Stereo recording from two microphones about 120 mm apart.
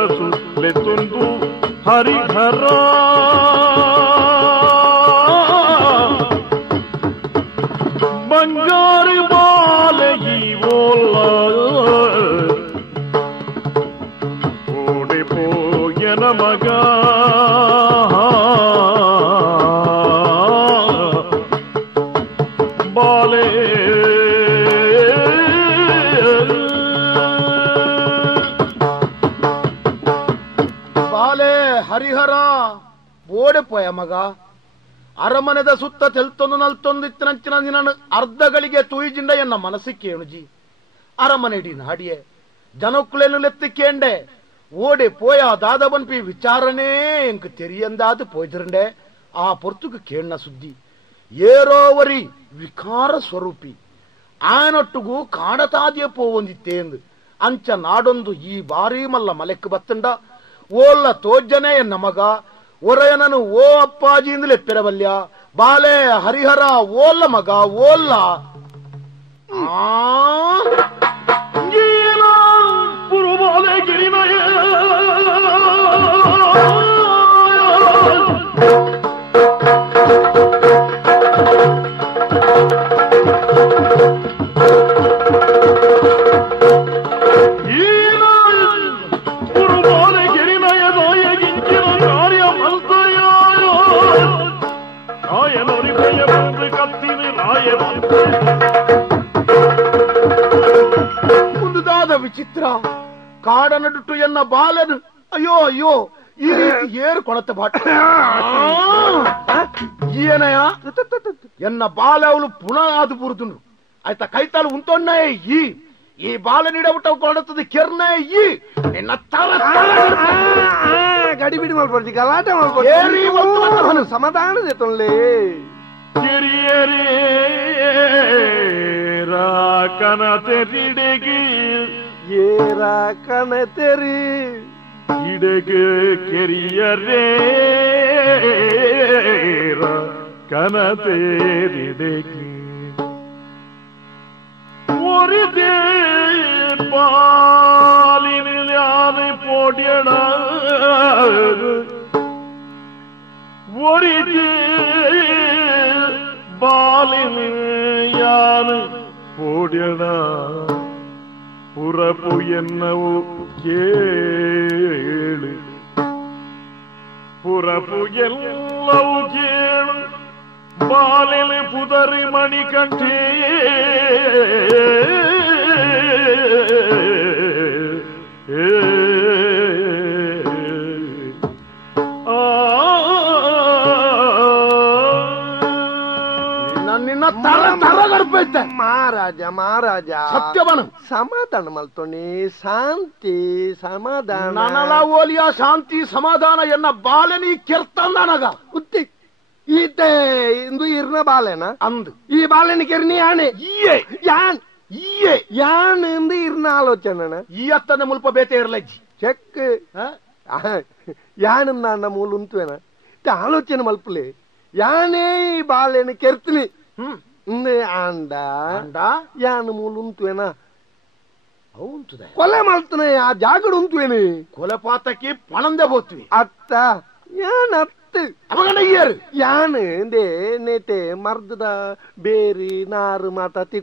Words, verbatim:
ବେତୁନ୍ଦୁ ହରି ଘର बंगार वाले ही बोला ओडे पोयन मगा बाले बाले हरिहर ओडे पोय मगा ಅರಮನೆದ ಸುತ್ತ ತೆಲ್ತೊಂದು ನಲ್ತೊಂದು ಇತ್ತನಂಚಿನ ನಿನ್ನ ಅರ್ಧಗಳಿಗೆ ತುಯಿಜಿಂಡ ಎನ್ನ ಮನಸ್ಸಿ ಕೇಳುಜಿ ಅರಮನೆಡಿ ನಾಡಿಯೇ ಜನಕ್ಕುಳೆನು ಲೆತ್ತಿ ಕೇಂಡೆ ಓಡೆ ಪೋಯ ದಾದಬನ್ ಪಿ ವಿಚಾರಣೆ ಎಂಕ್ ತೆರಿಯಂದಾದು ಪೋಯ್ದಿರಂಡೆ ಆ ಪೊರ್ತುಕು ಕೇಳ್ನ ಸುದ್ದಿ ಏರೋವರಿ ವಿಕಾರ ಸ್ವರೂಪಿ ಆಯನೊಟ್ಟುಗೂ ಕಾಡತಾದಿಯ ಪೋವೊಂದಿತ್ತೆ ಎಂದು ಅಂಚ ನಾಡೊಂದು ಈ ಬಾರಿ ಮಲ್ಲ ಮಲೆಕ್ ಬತ್ತಂಡ ಓಲ್ಲ ತೋಜ್ಜನೆ ಎನ್ನ ಮಗ ಒರೆಯನನು ಓ ಅಪ್ಪಾಜಿಯಿಂದಲೇ ಪೆರವಲ್ಯ ಬಾಲೆ ಹರಿಹರ ಓಲ್ಲ ಮಗ ಓಲ್ಲ ಪುರುಬಾಲೆ ಗಿರಿನಯ ಮುಂದಾದ ವಿಚಿತ್ರ ಕಾಡನಡುಟ್ಟು ಎನ್ನ ಬಾಲನು ಅಯ್ಯೋ ಅಯ್ಯೋ ಈ ರೀತಿ ಏರು ಕೊಳತ ಬಾಟ ಏನಯ ಎನ್ನ ಬಾಲ ಅವಳು ಪುನಃ ಆದು ಬುರುದುನು ಆಯ್ತಾ ಕೈತಾಳು ಉಂಟೊಣ್ಣೆ ಈ ಈ ಬಾಲನಿಡಬಿಟ್ಟ ಕೊಳತದ ಕೆರ್ನೆ ಈ ನಿನ್ನ ತರ ಗಡಿಬಿಡಿ ಮಾಡ್ಬಾರ್ದು ಗಲಾಟೆ ಮಾಡ್ಬಾರ್ದು ಸಮಾಧಾನದ ತೊಳ್ಳೆ ಕಿರಿಯರೇ ರಾಕನ ತೆರಿಡೆಗೆ ಏರಾಕನ ತೆರಿ ಇಡೆಗೆ ಕಿರಿಯರೇ ರಾಕನ ತೆರಿಡೆಗೆ ಒರಿದೆ ಪಾಲಿನಿಲ್ಯಾನೆ ಪೋಡ್ಯಣ ಒರಿದೆ ಬಾಲಿನಿಯಾನು ಪೋಡ್ಯಣ ಪುರಪು ಎನ್ನವು ಕೇಳು ಪುರಪು ಎಲ್ಲವೂ ಕೇಳು ಬಾಲಿನ ಪುದರಿ ಮಣಿಕಂಠೇ ಮಹಾರಾಜ ಮಹಾರಾಜ ಸತ್ಯವನು ಸಮಾಧಾನ ಮಲ್ತೋಣಿ ಶಾಂತಿ ಸಮಾಧಾನ ನನಲ ಓಲಿಯ ಶಾಂತಿ ಸಮಾಧಾನ ಎನ್ನ ಬಾಲನಿ ಕೆರ್ತಂದನಗ ಉತ್ತಿ ಈತೆ ಇಂದು ಇರ್ನ ಬಾಲೆನ ಅಂದು ಈ ಬಾಲೆನಿ ಕೆರ್ನಿ ಯಾನೆ ಈಯೆ ಯಾನ್ ಈಯೆ ಯಾನ್ ಇಂದು ಇರ್ನ ಆಲೋಚನೆ ಈ ಅತ್ತನ ಮುಲ್ಪ ಬೇತೆ ಇರ್ಲಜ್ಜಿ ಚೆಕ್ ಯಾನ್ ನನ್ನ ಮೂಲ ಉಂಟುವೇನ ಆಲೋಚನೆ ಮಲ್ಪಲೆ ಯಾನೇ ಈ ಬಾಲೆನಿ ಕೆರ್ತೀನಿ ಹ್ಮ್ ಅಂಡ ಅಂಡ ಯಾನು ಮೂಲ ಉಂಟುವೇನ ಅವುಂಟುದೆ ಕೊಲೆ ಮಾಡ್ತಾನೆ ಆ ಜಾಗಡು ಉಂಟುವೇನೆ ಕೊಲೆ ಪಾತಕ್ಕೆ ಪಣಂದೆ ಬೋತ್ವಿ ಅತ್ತ ಯಾನ್ ಅತ್ತು ಅವಗಂಡ ಇಯರು ಯಾನ್ ದೇ ನೇತೆ ಮರ್ದದ ಬೇರಿ ನಾರು ಮಾತಾತಿ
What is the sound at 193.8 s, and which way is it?
Speech, 40° left (ahead or behind).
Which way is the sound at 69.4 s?
30° left (ahead or behind).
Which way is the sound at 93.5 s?
40° left (ahead or behind).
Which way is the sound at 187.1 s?
30° left (ahead or behind).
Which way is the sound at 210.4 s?
35° left (ahead or behind).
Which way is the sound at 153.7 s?
30° left (ahead or behind).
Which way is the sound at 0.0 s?
35° left (ahead or behind).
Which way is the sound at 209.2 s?
35° left (ahead or behind).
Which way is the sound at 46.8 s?
35° left (ahead or behind).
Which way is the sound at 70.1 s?
35° left (ahead or behind).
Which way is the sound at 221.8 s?
35° left (ahead or behind).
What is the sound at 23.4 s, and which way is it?
Music, 35° left (ahead or behind).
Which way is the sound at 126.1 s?
35° left (ahead or behind).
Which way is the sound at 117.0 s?
30° left (ahead or behind).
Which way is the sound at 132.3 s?
25° left (ahead or behind).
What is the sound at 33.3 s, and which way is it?
A man's voice, 35° left (ahead or behind).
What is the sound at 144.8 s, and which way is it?
Music, 30° left (ahead or behind).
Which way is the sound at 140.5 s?
35° left (ahead or behind).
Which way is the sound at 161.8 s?
30° left (ahead or behind).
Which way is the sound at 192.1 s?
25° left (ahead or behind).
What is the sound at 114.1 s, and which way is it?
A man's voice, 25° left (ahead or behind).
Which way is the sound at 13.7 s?
35° left (ahead or behind).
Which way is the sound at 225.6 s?
35° left (ahead or behind).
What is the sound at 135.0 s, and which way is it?
Mantra, 30° left (ahead or behind).